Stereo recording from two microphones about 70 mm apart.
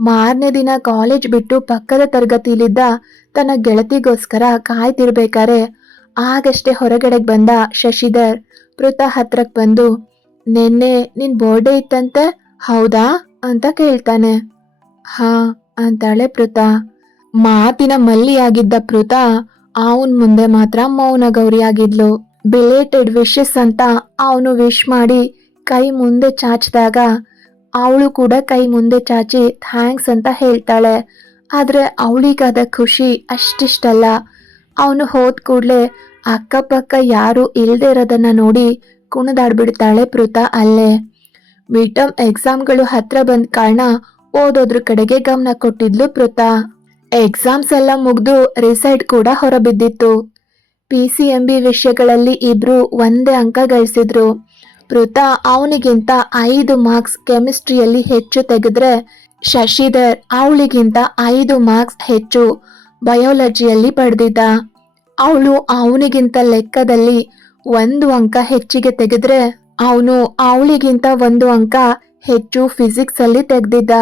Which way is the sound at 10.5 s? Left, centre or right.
Left.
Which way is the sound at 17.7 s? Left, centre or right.
Left.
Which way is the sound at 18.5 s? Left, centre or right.
Left.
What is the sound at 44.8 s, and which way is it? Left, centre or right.
Speech, left.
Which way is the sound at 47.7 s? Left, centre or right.
Left.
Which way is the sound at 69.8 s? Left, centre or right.
Left.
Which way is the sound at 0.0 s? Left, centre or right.
Left.